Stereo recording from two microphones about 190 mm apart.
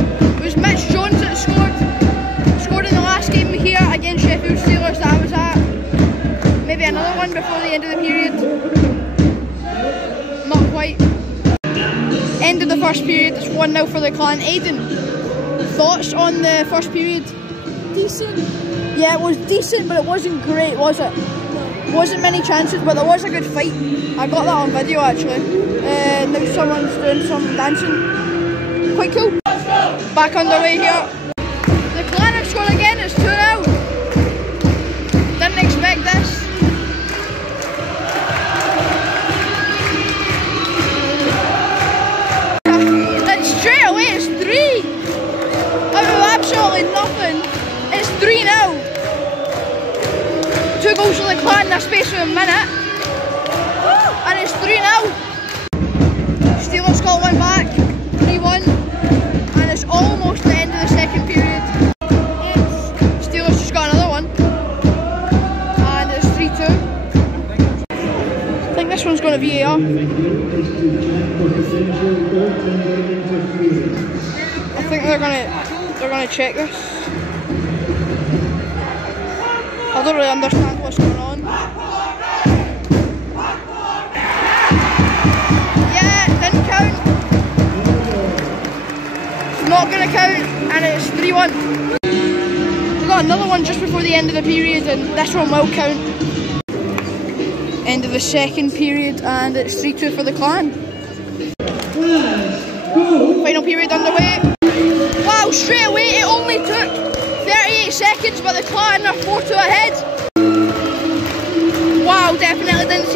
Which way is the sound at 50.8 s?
Centre (ahead or behind).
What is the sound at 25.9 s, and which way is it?
Music, 15° left (ahead or behind).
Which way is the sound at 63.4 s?
Centre (ahead or behind).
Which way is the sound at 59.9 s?
Centre (ahead or behind).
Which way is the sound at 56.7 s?
15° left (ahead or behind).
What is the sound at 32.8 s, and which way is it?
Music, 5° right (ahead or behind).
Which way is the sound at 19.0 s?
25° left (ahead or behind).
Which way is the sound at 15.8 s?
30° left (ahead or behind).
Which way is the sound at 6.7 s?
5° left (ahead or behind).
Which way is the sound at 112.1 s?
5° right (ahead or behind).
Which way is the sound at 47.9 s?
Centre (ahead or behind).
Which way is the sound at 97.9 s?
5° right (ahead or behind).